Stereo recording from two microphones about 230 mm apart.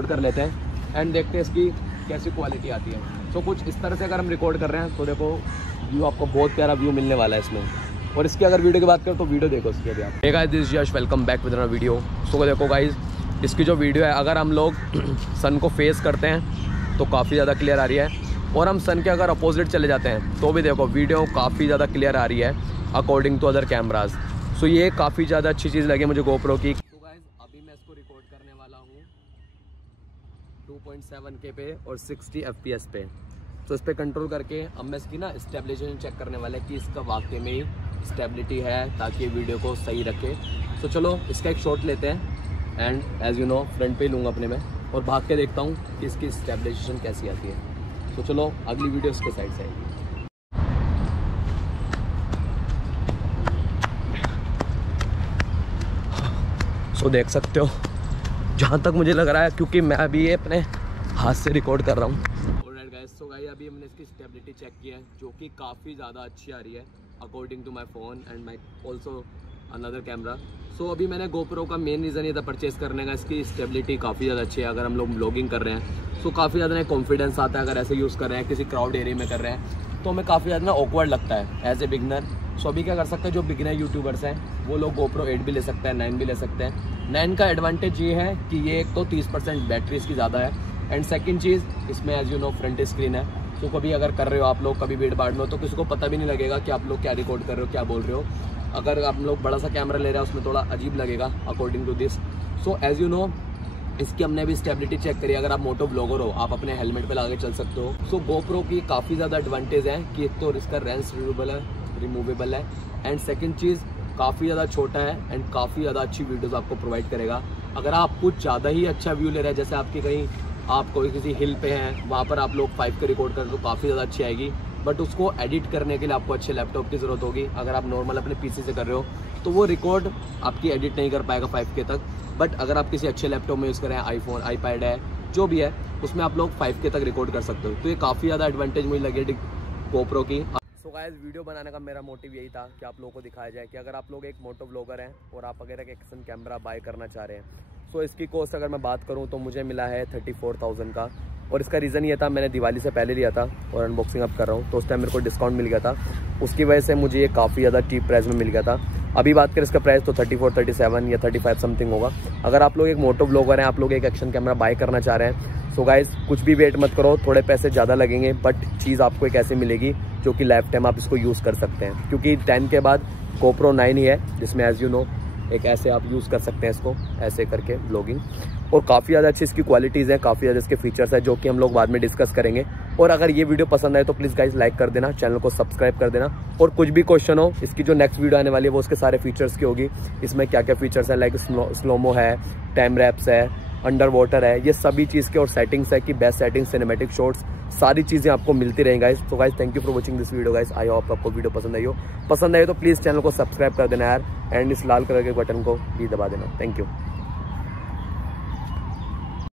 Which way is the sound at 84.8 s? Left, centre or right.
Left.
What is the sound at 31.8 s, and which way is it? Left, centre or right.
Speech, centre.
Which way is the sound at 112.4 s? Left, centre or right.
Left.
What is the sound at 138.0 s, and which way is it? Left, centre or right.
Speech, centre.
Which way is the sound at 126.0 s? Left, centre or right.
Left.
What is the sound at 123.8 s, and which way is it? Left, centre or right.
Speech, left.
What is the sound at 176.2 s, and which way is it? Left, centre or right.
Speech, centre.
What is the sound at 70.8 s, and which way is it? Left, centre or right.
Speech, left.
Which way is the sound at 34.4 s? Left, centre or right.
Left.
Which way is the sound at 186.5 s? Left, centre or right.
Centre.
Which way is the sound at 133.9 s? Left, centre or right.
Left.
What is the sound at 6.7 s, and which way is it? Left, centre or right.
Speech, left.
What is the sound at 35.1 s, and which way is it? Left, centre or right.
Speech, left.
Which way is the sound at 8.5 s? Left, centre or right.
Left.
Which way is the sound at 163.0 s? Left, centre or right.
Centre.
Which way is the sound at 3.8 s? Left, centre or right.
Centre.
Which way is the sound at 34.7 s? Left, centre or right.
Centre.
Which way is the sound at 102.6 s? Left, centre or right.
Left.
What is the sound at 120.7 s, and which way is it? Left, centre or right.
Speech, centre.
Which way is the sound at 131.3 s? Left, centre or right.
Centre.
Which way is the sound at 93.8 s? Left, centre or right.
Left.